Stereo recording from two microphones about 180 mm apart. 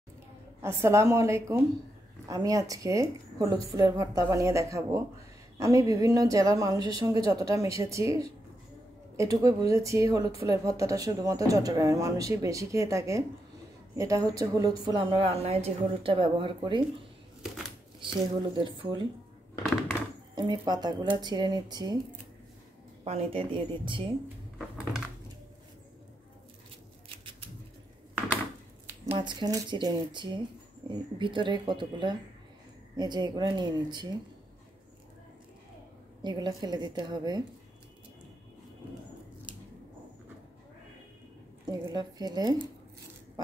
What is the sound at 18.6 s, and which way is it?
A woman's voice, 25° right (ahead or behind).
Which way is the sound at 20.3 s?
25° right (ahead or behind).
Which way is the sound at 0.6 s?
15° right (ahead or behind).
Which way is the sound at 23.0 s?
35° right (ahead or behind).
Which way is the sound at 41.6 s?
20° right (ahead or behind).